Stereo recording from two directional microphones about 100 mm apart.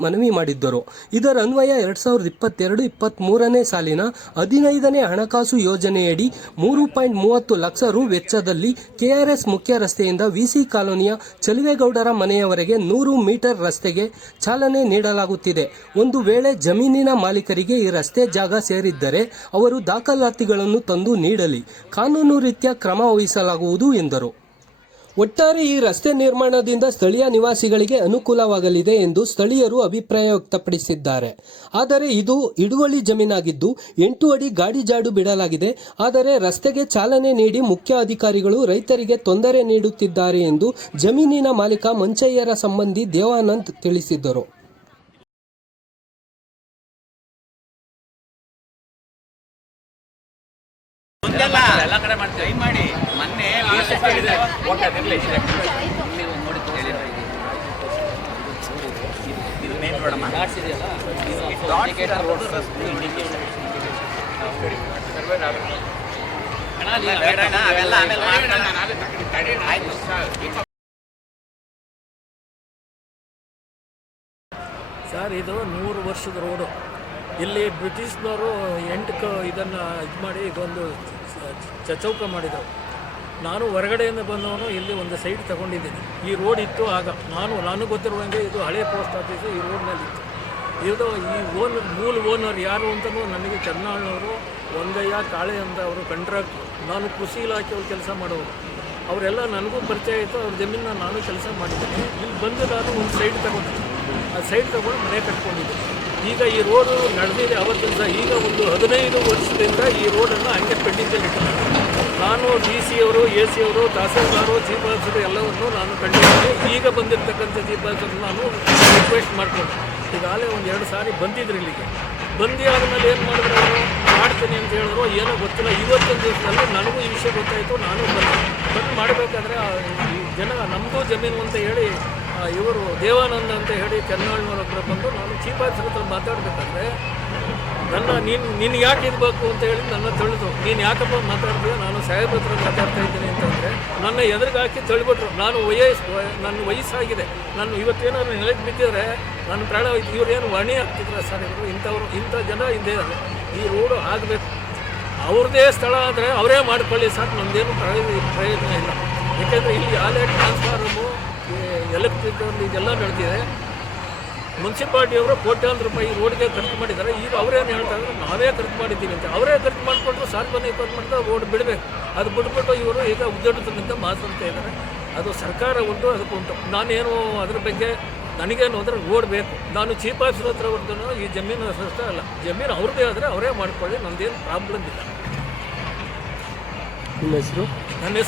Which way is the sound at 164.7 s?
Centre (ahead or behind).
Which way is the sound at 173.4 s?
Centre (ahead or behind).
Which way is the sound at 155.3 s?
Centre (ahead or behind).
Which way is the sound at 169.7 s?
Centre (ahead or behind).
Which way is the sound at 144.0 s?
Centre (ahead or behind).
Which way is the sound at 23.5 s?
40° right (ahead or behind).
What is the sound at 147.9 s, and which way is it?
Speech, 5° right (ahead or behind).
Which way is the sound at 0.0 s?
30° right (ahead or behind).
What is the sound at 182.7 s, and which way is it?
Speech, 5° left (ahead or behind).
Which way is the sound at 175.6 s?
Centre (ahead or behind).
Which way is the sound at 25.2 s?
60° right (ahead or behind).